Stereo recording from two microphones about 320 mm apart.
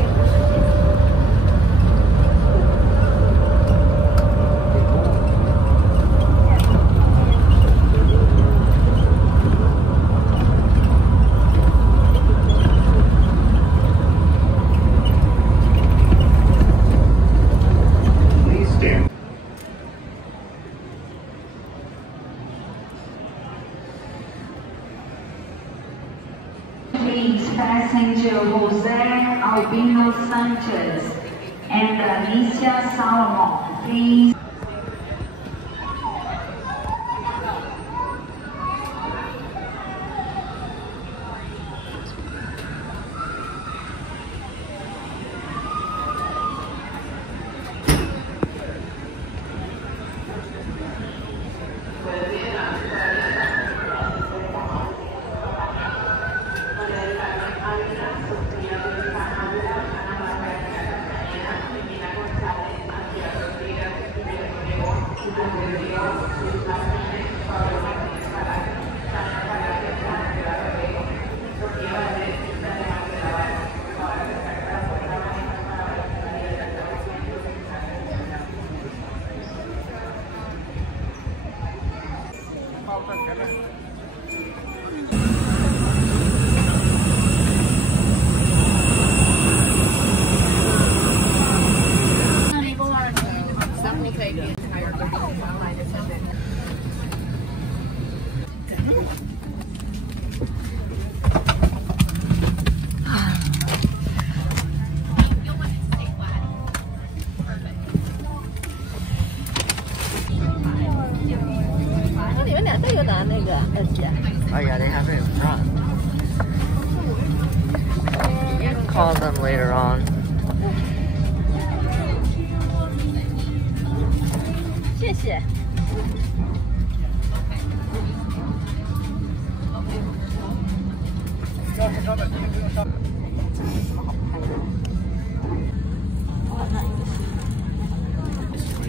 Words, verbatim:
Passenger Jose Albino Sanchez and Alicia Salomon, please. Oh yeah, they have it in front. You can call them later on. Thank you.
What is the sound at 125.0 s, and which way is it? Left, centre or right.
Music, left.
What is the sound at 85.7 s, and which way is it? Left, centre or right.
Vehicle, centre.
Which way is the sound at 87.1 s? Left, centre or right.
Centre.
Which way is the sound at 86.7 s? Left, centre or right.
Centre.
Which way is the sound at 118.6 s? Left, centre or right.
Centre.